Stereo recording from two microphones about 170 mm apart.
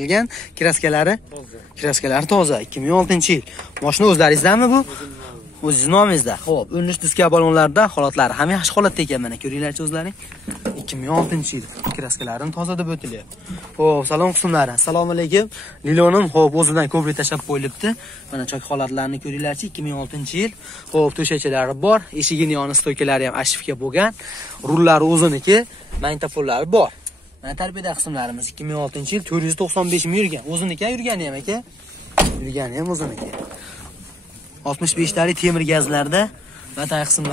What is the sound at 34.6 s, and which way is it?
Speech, centre (ahead or behind).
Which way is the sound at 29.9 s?
40° right (ahead or behind).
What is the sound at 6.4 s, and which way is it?
Speech, 25° left (ahead or behind).